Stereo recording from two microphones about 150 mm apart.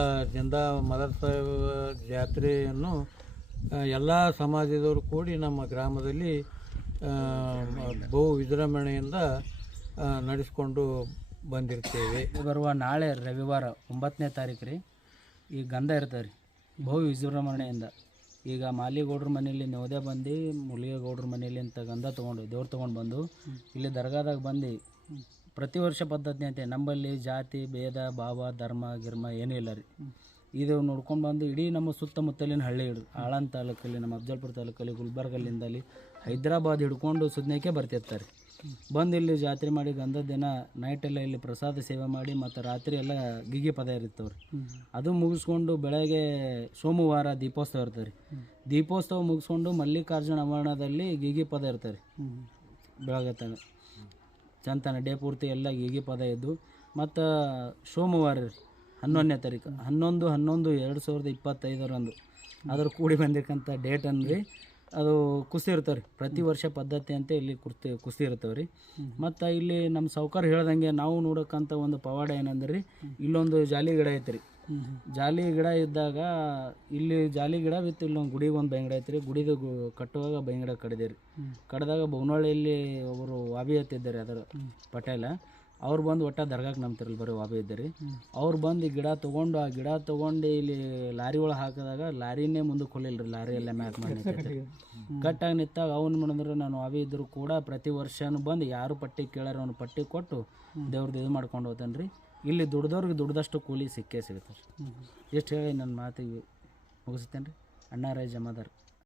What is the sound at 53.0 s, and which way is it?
Speech, 15° right (ahead or behind).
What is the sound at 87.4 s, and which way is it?
Speech, 15° right (ahead or behind).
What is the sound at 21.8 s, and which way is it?
A man's voice, 15° right (ahead or behind).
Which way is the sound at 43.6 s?
10° right (ahead or behind).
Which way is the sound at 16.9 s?
10° right (ahead or behind).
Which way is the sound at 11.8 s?
30° right (ahead or behind).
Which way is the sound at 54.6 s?
15° right (ahead or behind).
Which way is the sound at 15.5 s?
5° right (ahead or behind).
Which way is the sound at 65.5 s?
15° right (ahead or behind).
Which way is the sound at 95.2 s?
10° right (ahead or behind).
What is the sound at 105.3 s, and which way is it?
Speech, 20° right (ahead or behind).